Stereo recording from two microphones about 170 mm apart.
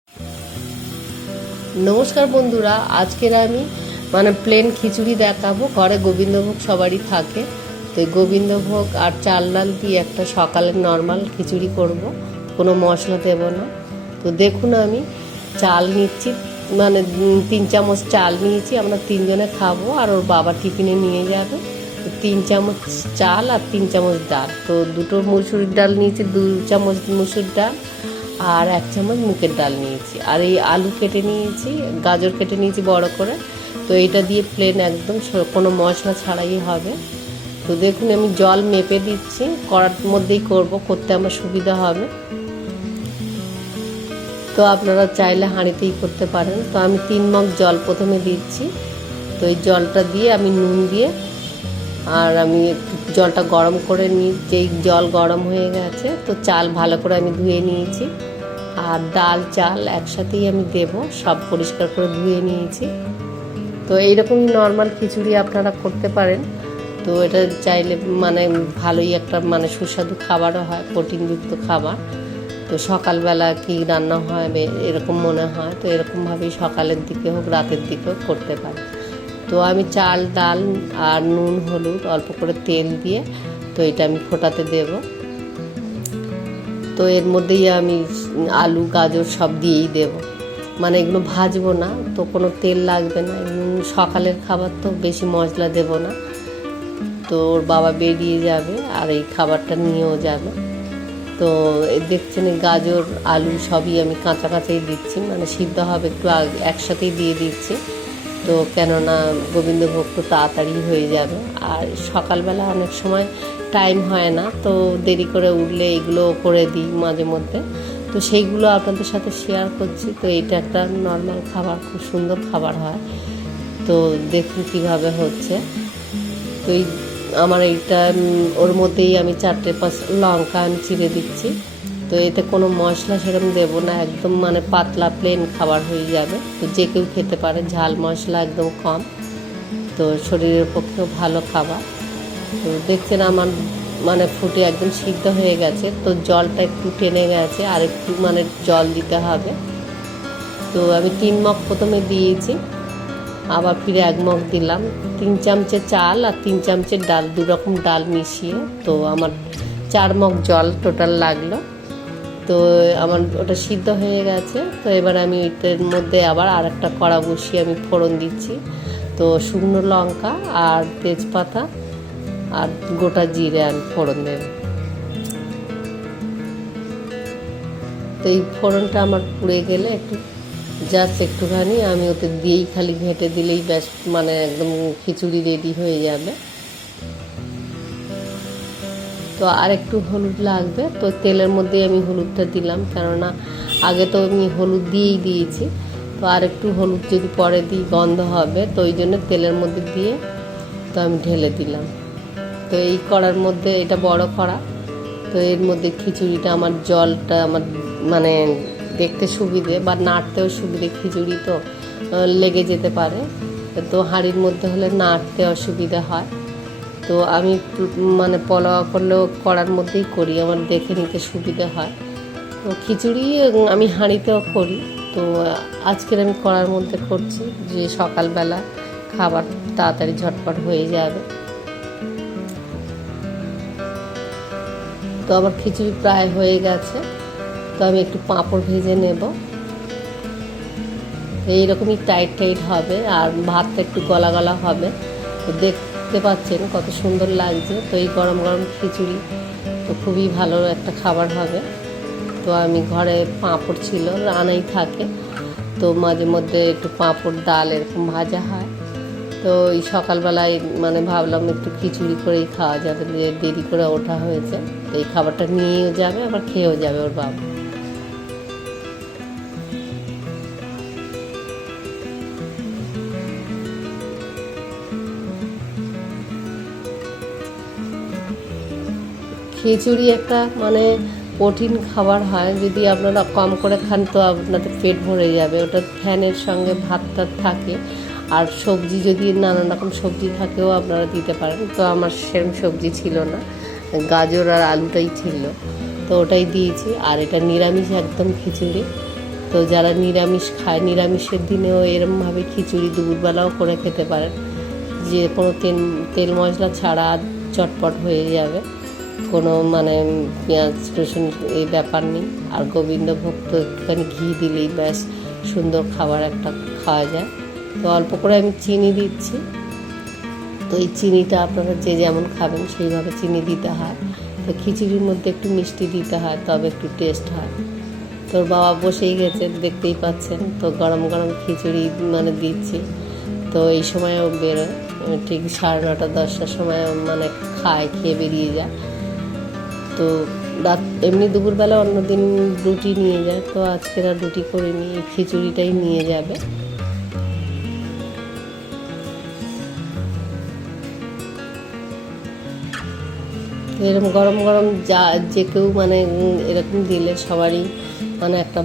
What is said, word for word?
নমস্কার বন্ধুরা, আজকের আমি মানে প্লেন খিচুড়ি দেখাবো। ঘরে গোবিন্দভোগ সবারই থাকে, তো গোবিন্দভোগ আর চাল ডাল দিয়ে একটা সকালের নর্মাল খিচুড়ি করব, কোনো মশলা দেব না। তো দেখুন আমি চাল নিচ্ছি, মানে তিন চামচ চাল নিয়েছি, আমরা তিনজনে খাবো আর ওর বাবা টিফিনে নিয়ে যাবে। তিন চামচ চাল আর তিন চামচ ডাল, তো দুটো মুসুরির ডাল নিয়েছি, দু চামচ মুসুর ডাল আর এক চামচ মুগের ডাল নিয়েছি। আর এই আলু কেটে নিয়েছি, গাজর কেটে নিয়েছি বড় করে। তো এইটা দিয়ে প্লেন একদম কোনো মশলা ছাড়াই হবে। তো দেখুন আমি জল মেপে দিচ্ছি, কড়ার মধ্যেই করব, করতে আমার সুবিধা হবে। তো আপনারা চাইলে হাঁড়িতেই করতে পারেন। তো আমি তিন মগ জল প্রথমে দিচ্ছি। তো এই জলটা দিয়ে আমি নুন দিয়ে আর আমি একটু জলটা গরম করে নিই। যেই জল গরম হয়ে গেছে, তো চাল ভালো করে আমি ধুয়ে নিয়েছি আর ডাল চাল একসাথেই আমি দেব, সব পরিষ্কার করে ধুয়ে নিয়েছি। তো এইরকমই নর্মাল খিচুড়ি আপনারা করতে পারেন। তো এটা চাইলে মানে ভালোই একটা মানে সুস্বাদু খাবারও হয়, প্রোটিনযুক্ত খাবার। তো সকালবেলা কি রান্না হবে এরকম মনে হয়, তো এরকমভাবেই সকালের দিকে হোক রাতের দিকে হোক করতে পারে। তো আমি চাল ডাল আর নুন হলুদ অল্প করে তেল দিয়ে তো এটা আমি ফোটাতে দেব। তো এর মধ্যেই আমি আলু গাজর সব দিয়েই দেব, মানে এগুলো ভাজবো না, তো কোনো তেল লাগবে না। সকালের খাবার তো বেশি মশলা দেব না। তো ওর বাবা বেরিয়ে যাবে আর এই খাবারটা নিয়েও যাবে। তো দেখছেন গাজর আলু সবই আমি কাঁচা কাঁচাই দিচ্ছি, মানে সিদ্ধ হবে একটু একসাথেই দিয়ে দিচ্ছি। তো কেননা গোবিন্দভোগ তো তাড়াতাড়ি হয়ে যাবে, আর সকালবেলা অনেক সময় টাইম হয় না, তো দেরি করে উঠলে এগুলো করে দিই মাঝে মধ্যে। তো সেইগুলো আপনাদের সাথে শেয়ার করছি। তো এটা একটা নর্মাল খাবার, খুব সুন্দর খাবার হয়। তো দেখুন কীভাবে হচ্ছে। তো এই আমার এইটা ওর মধ্যেই আমি চারটে পাঁচ লঙ্কা আমি চিড়ে দিচ্ছি। তো এতে কোনো মশলা সেরকম দেবো না, একদম মানে পাতলা প্লেন খাবার হয়ে যাবে। তো যে কেউ খেতে পারে, ঝাল মশলা একদম কম, তো শরীরের পক্ষেও ভালো খাবার। তো দেখছেন আমার মানে ফুটে একদম সিদ্ধ হয়ে গেছে। তো জলটা একটু টেনে গেছে, আর একটু মানে জল দিতে হবে। তো আমি তিন মগ প্রথমে দিয়েছি, আবার ফিরে এক মগ দিলাম। তিন চামচে চাল আর তিন চামচের ডাল, দু রকম ডাল মিশিয়ে তো আমার চার মগ জল টোটাল লাগলো। তো আমার ওটা সিদ্ধ হয়ে গেছে। তো এবার আমি ওইটার মধ্যে আবার আর একটা কড়া বসিয়ে আমি ফোড়ন দিচ্ছি। তো শুকনো লঙ্কা আর তেজপাতা আর গোটা জিরে আমি ফোড়ন দেব। তো এই ফোড়নটা আমার পুড়ে গেলে একটু জাস্ট একটুখানি আমি ওতে দিয়েই খালি ঘেঁটে দিলেই ব্যাস, মানে একদম খিচুড়ি রেডি হয়ে যাবে। তো আর একটু হলুদ লাগবে, তো তেলের মধ্যে আমি হলুদটা দিলাম, কেননা আগে তো আমি হলুদ দিয়েই দিয়েছি। তো আর একটু হলুদ যদি পরে দিই গন্ধ হবে, তো ওই জন্য তেলের মধ্যে দিয়ে তো আমি ঢেলে দিলাম। তো এই কড়ার মধ্যে, এটা বড় কড়া, তো এর মধ্যে খিচুড়িটা আমার জলটা আমার মানে দেখতে সুবিধে বা নাড়তেও সুবিধে, খিচুড়ি তো লেগে যেতে পারে, তো হাঁড়ির মধ্যে হলে নাড়তে অসুবিধা হয়। তো আমি মানে পোলাও করলেও কড়ার মধ্যেই করি, আমার দেখে নিতে সুবিধা হয়। তো খিচুড়ি আমি হাঁড়িতেও করি, তো আজকের আমি কড়ার মধ্যে করছি, যে সকালবেলা খাবার তাড়াতাড়ি ঝটপট হয়ে যাবে। তো আমার খিচুড়ি প্রায় হয়ে গেছে, তো আমি একটু পাঁপড় ভেজে নেব। এইরকমই টাইট টাইট হবে, আর ভাতটা একটু গলা গলা হবে। তো দেখতে পাচ্ছেন কত সুন্দর লাগছে। তো এই গরম গরম খিচুড়ি তো খুবই ভালো একটা খাবার হবে। তো আমি ঘরে পাঁপড় ছিল, আনাই থাকে, তো মাঝে মধ্যে একটু পাঁপড় ডাল এরকম ভাজা হয়। তো এই সকালবেলায় মানে ভাবলাম একটু খিচুড়ি করেই খাওয়া যাবে, দেরি করে ওঠা হয়েছে, তো এই খাবারটা নিয়েও যাবে আবার খেয়েও যাবে ওর বাবা। খিচুড়ি একটা মানে কঠিন খাবার হয়, যদি আপনারা কম করে খান তো আপনাদের পেট ভরে যাবে। ওটা ফ্যানের সঙ্গে ভাতটা থাকে, আর সবজি যদি নানান রকম সবজি থাকেও আপনারা দিতে পারেন। তো আমার সেরকম সবজি ছিল না, গাজর আর আলুটাই ছিল, তো ওটাই দিয়েছি। আর এটা নিরামিষ একদম খিচুড়ি। তো যারা নিরামিষ খায়, নিরামিষের দিনেও এরমভাবে খিচুড়ি দুপুরবেলাও করে খেতে পারেন, যে কোনো তেল তেল মশলা ছাড়া চটপট হয়ে যাবে, কোনো মানে পেঁয়াজ রসুন এই ব্যাপার নেই। আর গোবিন্দভোগ তো একটুখানি ঘি দিলেই ব্যাস সুন্দর খাবার একটা খাওয়া যায়। তো অল্প করে আমি চিনি দিচ্ছি, তো এই চিনিটা আপনারা যে যেমন খাবেন সেইভাবে চিনি দিতে হয়। তো খিচুড়ির মধ্যে একটু মিষ্টি দিতে হয়, তবে একটু টেস্ট হয়। তোর বাবা বসেই গেছে, দেখতেই পাচ্ছেন। তো গরম গরম খিচুড়ি মানে দিচ্ছি, তো এই সময়ও বেরোয়, ঠিক সাড়ে নটা দশটার সময় মানে খায়, খেয়ে বেরিয়ে যায়। তো রাত এমনি দুপুরবেলা অন্যদিন রুটি নিয়ে যায়, তো আজকের আর রুটি করিনি, এই খিচুড়িটাই নিয়ে যাবে। এরকম গরম গরম যা যে কেউ মানে এরকম দিলে সবারই মানে একটা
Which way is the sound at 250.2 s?
30° right (ahead or behind).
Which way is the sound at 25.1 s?
20° right (ahead or behind).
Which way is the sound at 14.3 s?
40° right (ahead or behind).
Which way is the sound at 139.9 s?
30° right (ahead or behind).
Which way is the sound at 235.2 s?
30° right (ahead or behind).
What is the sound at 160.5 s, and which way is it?
Speech, 20° right (ahead or behind).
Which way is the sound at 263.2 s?
30° right (ahead or behind).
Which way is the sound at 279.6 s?
30° right (ahead or behind).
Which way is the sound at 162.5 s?
35° right (ahead or behind).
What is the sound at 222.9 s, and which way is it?
Speech, 30° right (ahead or behind).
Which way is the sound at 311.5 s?
35° right (ahead or behind).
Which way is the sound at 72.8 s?
30° right (ahead or behind).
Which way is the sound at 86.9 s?
30° right (ahead or behind).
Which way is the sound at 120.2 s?
35° right (ahead or behind).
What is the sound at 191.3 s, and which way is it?
A woman's voice, 30° right (ahead or behind).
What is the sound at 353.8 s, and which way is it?
A woman's voice, 35° right (ahead or behind).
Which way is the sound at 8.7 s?
40° right (ahead or behind).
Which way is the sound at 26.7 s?
30° right (ahead or behind).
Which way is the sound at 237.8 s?
30° right (ahead or behind).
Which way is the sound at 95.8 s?
35° right (ahead or behind).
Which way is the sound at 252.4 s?
30° right (ahead or behind).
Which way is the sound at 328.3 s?
35° right (ahead or behind).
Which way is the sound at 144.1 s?
30° right (ahead or behind).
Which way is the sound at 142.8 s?
30° right (ahead or behind).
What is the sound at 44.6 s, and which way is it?
Speech, 30° right (ahead or behind).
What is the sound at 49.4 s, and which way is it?
Speech, 30° right (ahead or behind).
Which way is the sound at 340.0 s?
30° right (ahead or behind).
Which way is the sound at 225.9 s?
30° right (ahead or behind).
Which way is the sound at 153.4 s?
30° right (ahead or behind).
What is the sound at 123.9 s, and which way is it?
Speech, 35° right (ahead or behind).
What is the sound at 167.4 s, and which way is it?
A woman's voice, 35° right (ahead or behind).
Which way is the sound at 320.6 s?
40° right (ahead or behind).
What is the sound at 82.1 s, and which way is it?
Speech, 35° right (ahead or behind).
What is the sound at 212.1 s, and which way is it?
A woman's voice, 30° right (ahead or behind).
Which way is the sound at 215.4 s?
30° right (ahead or behind).